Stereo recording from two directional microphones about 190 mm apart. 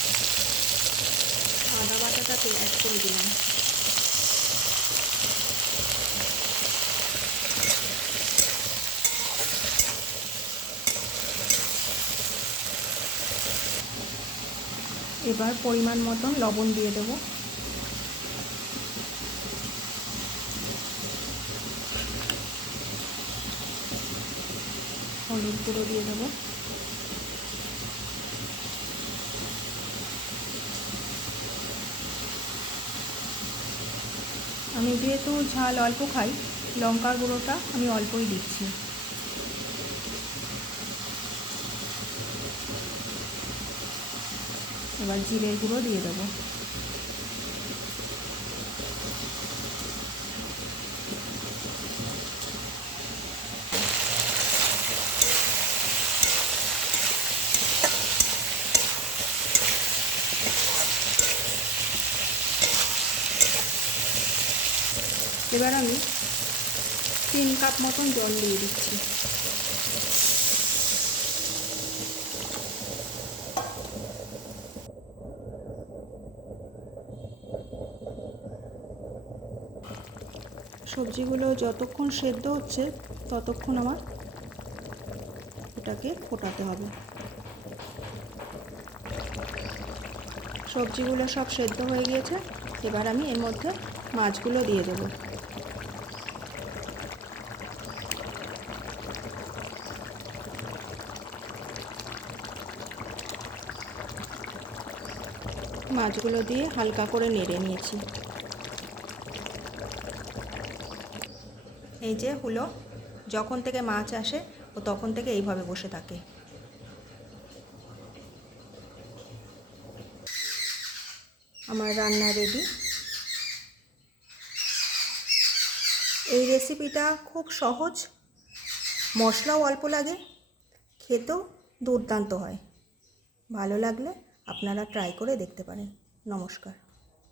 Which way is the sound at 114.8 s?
Centre (ahead or behind).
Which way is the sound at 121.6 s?
25° right (ahead or behind).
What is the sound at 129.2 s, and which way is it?
A woman's voice, 15° right (ahead or behind).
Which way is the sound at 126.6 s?
15° right (ahead or behind).